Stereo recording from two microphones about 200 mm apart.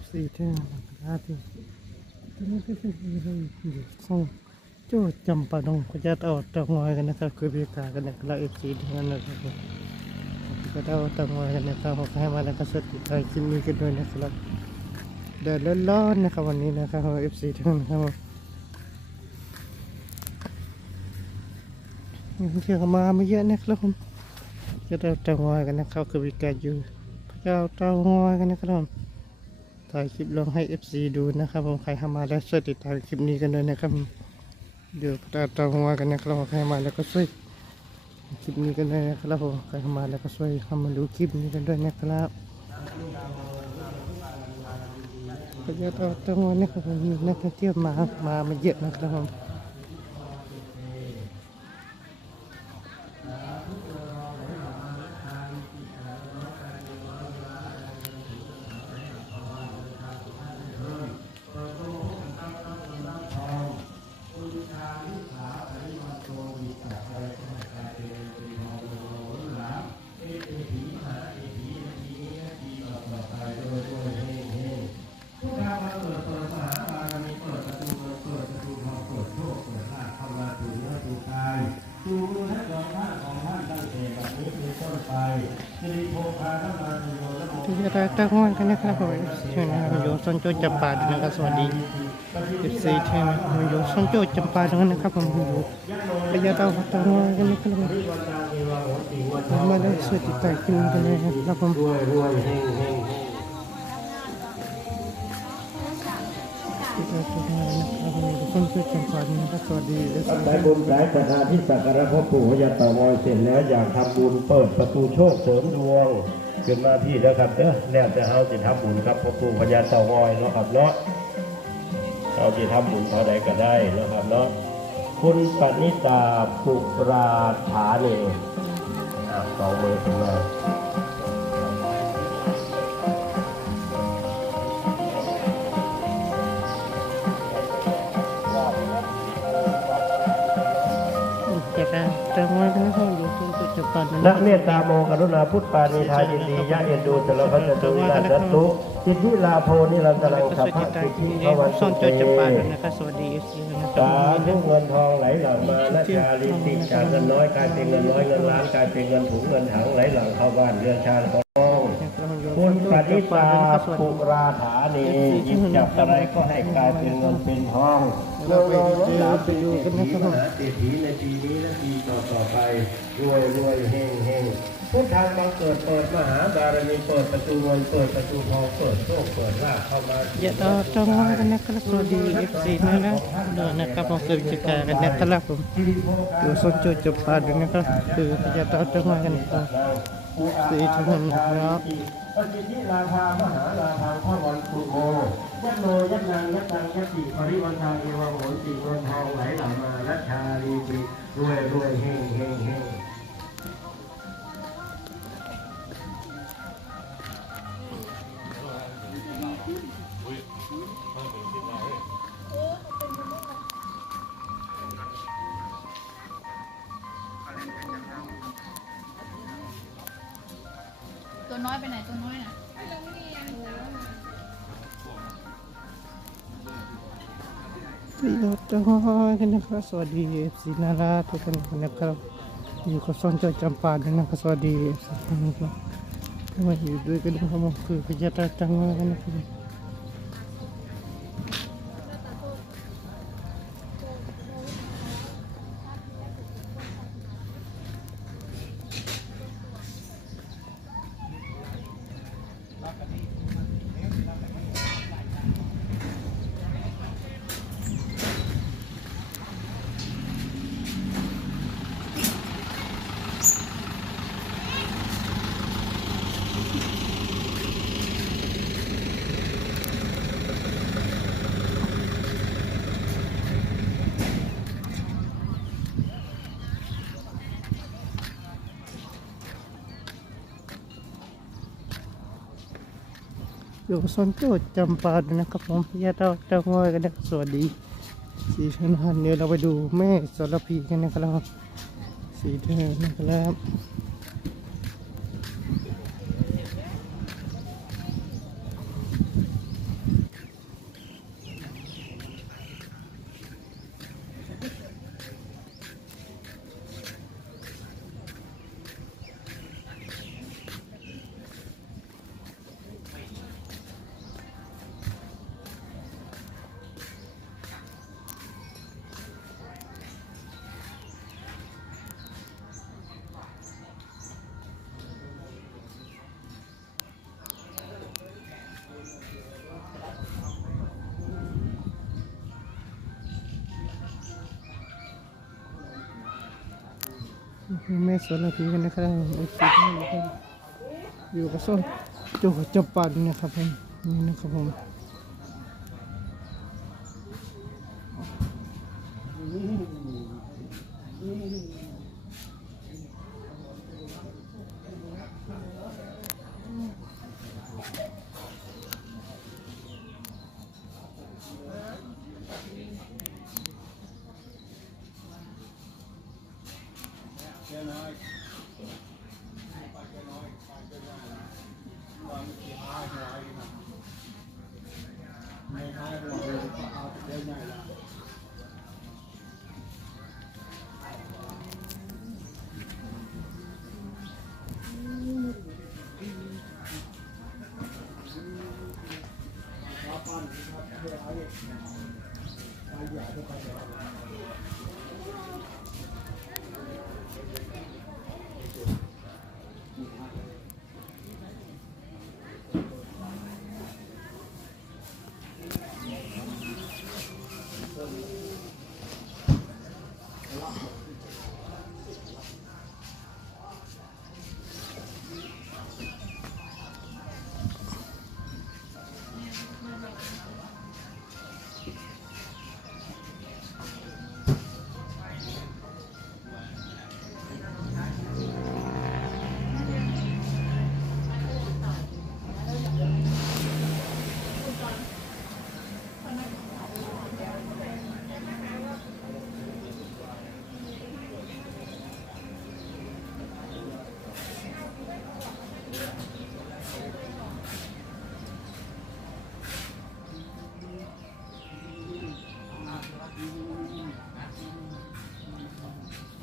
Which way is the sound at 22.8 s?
Centre (ahead or behind).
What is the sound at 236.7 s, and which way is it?
Speech, 10° right (ahead or behind).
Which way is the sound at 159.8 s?
50° right (ahead or behind).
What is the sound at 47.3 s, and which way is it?
Speech, 15° right (ahead or behind).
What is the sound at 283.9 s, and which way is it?
Speech, 15° right (ahead or behind).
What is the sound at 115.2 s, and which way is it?
A man's voice, 45° right (ahead or behind).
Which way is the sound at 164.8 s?
35° left (ahead or behind).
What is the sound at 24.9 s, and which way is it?
Speech, 5° right (ahead or behind).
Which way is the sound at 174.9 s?
50° right (ahead or behind).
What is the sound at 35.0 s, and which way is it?
Speech, 5° left (ahead or behind).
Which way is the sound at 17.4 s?
5° right (ahead or behind).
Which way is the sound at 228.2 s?
25° right (ahead or behind).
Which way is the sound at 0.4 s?
10° right (ahead or behind).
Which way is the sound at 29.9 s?
Centre (ahead or behind).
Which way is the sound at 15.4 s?
20° right (ahead or behind).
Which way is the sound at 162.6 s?
45° right (ahead or behind).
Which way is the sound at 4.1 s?
20° right (ahead or behind).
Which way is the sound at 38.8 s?
20° right (ahead or behind).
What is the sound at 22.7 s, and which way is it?
Speech, 5° right (ahead or behind).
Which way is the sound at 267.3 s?
40° right (ahead or behind).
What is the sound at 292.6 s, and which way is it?
Speech, 35° right (ahead or behind).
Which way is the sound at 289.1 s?
25° right (ahead or behind).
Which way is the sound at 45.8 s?
30° right (ahead or behind).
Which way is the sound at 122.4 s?
35° right (ahead or behind).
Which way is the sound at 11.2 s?
15° right (ahead or behind).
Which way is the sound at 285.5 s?
Centre (ahead or behind).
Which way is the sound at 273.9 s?
60° right (ahead or behind).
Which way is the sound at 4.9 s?
Centre (ahead or behind).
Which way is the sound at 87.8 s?
5° right (ahead or behind).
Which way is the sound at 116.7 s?
50° right (ahead or behind).